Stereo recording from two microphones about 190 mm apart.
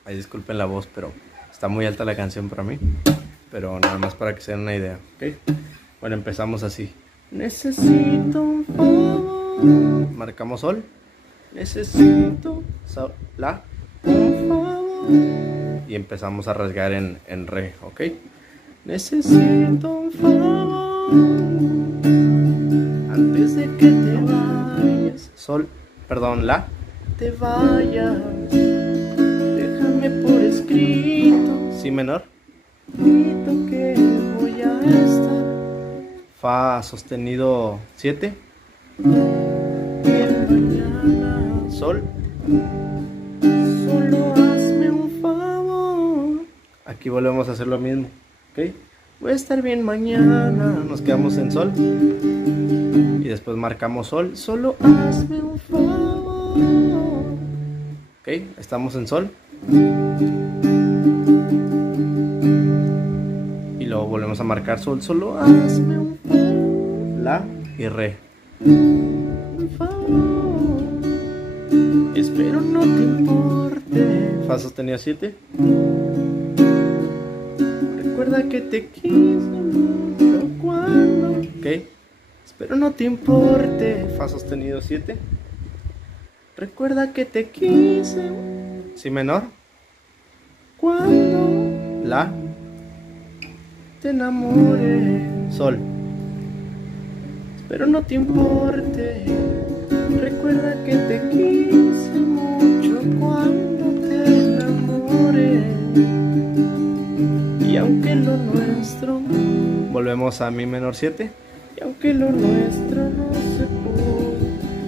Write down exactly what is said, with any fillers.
Ay, disculpen la voz, pero está muy alta la canción para mí. Pero nada más para que se den una idea, ¿ok? Bueno, empezamos así. Necesito un favor. Marcamos sol. Necesito sol, la, un favor. Y empezamos a rasgar en, en re, ¿ok? Necesito un favor. Antes de que te vayas. Sol, perdón, la, te vayas. Déjame por escrito. Si menor. Que voy a estar. Fa sostenido siete. Sol. Solo hazme un favor. Aquí volvemos a hacer lo mismo, ¿ok? Voy a estar bien mañana. Nos quedamos en sol. Y después marcamos sol. Solo hazme un favor. Ok, estamos en sol. Y luego volvemos a marcar sol. Solo hazme un favor. La y re. Un favor. Espero no te importe. Fa sostenido siete. Recuerda que te quise mucho cuando. Ok. Espero no te importe. Fa sostenido siete. Recuerda que te quise. Si menor. Cuando. La. Te enamore. Sol. Espero no te importe. Recuerda que te quise mucho cuando te enamore. Y aunque lo nuestro. Volvemos a mi menor siete. Y aunque lo nuestro no se pudo.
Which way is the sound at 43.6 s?
15° right (ahead or behind).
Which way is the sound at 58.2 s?
Centre (ahead or behind).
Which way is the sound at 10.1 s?
Centre (ahead or behind).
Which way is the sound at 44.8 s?
Centre (ahead or behind).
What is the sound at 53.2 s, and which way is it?
Speech, centre (ahead or behind).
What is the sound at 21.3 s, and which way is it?
Music, 20° right (ahead or behind).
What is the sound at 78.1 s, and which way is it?
Speech, 5° left (ahead or behind).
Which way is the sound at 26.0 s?
5° right (ahead or behind).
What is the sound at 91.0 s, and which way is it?
Music, 30° right (ahead or behind).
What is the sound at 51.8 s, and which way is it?
Speech, 20° right (ahead or behind).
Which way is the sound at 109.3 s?
30° right (ahead or behind).